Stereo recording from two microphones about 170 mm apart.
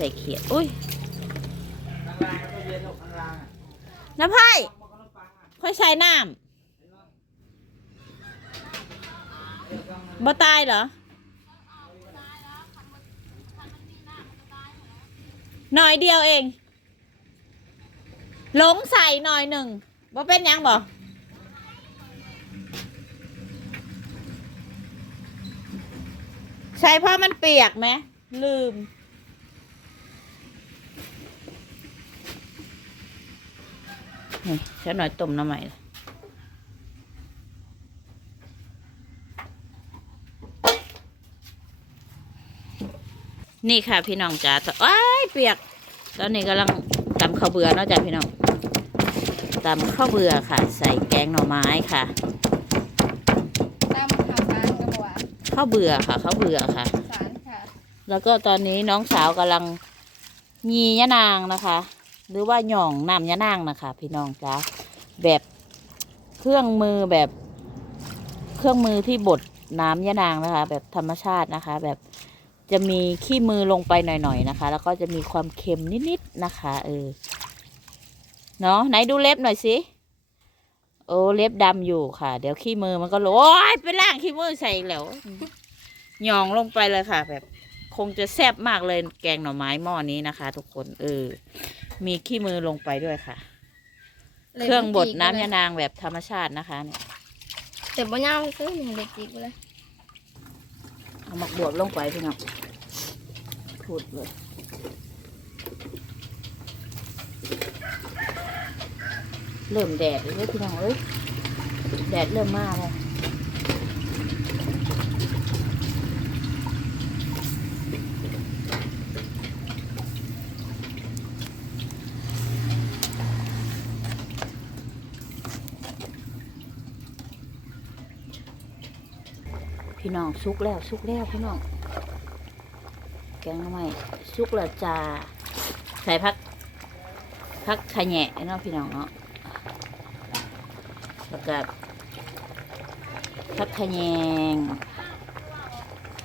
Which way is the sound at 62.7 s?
15° right (ahead or behind).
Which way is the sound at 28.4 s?
40° left (ahead or behind).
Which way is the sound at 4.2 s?
15° left (ahead or behind).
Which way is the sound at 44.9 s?
15° left (ahead or behind).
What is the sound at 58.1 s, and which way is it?
Speech, 40° left (ahead or behind).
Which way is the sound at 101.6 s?
5° left (ahead or behind).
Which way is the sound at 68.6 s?
10° right (ahead or behind).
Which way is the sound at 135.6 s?
10° left (ahead or behind).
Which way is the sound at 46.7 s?
5° left (ahead or behind).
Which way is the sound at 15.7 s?
45° left (ahead or behind).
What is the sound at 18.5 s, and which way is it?
A woman's voice, 35° left (ahead or behind).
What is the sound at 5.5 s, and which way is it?
A woman's voice, 35° left (ahead or behind).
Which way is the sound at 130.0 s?
Centre (ahead or behind).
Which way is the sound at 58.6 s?
15° left (ahead or behind).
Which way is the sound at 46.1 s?
Centre (ahead or behind).